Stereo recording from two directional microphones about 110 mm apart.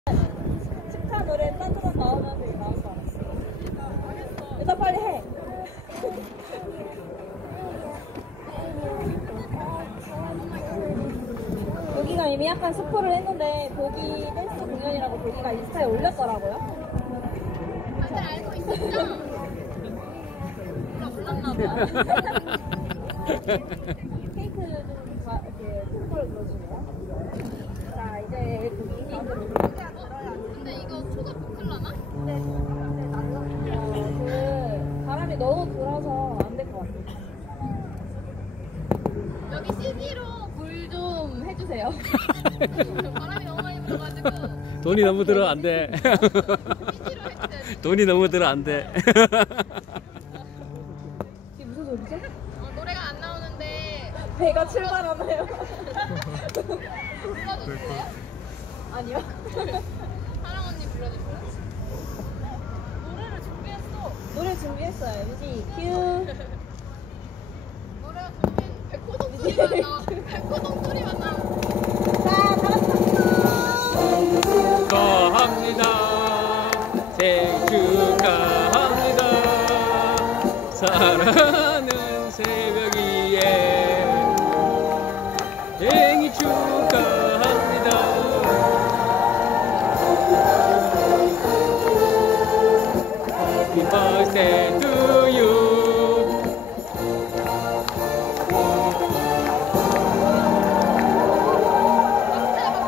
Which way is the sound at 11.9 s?
20° right (ahead or behind).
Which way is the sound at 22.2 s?
40° left (ahead or behind).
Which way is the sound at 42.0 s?
50° left (ahead or behind).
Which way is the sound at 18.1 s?
5° left (ahead or behind).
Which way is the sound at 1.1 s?
20° right (ahead or behind).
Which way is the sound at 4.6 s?
25° right (ahead or behind).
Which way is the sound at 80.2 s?
15° right (ahead or behind).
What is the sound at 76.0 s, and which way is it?
Chant, 15° right (ahead or behind).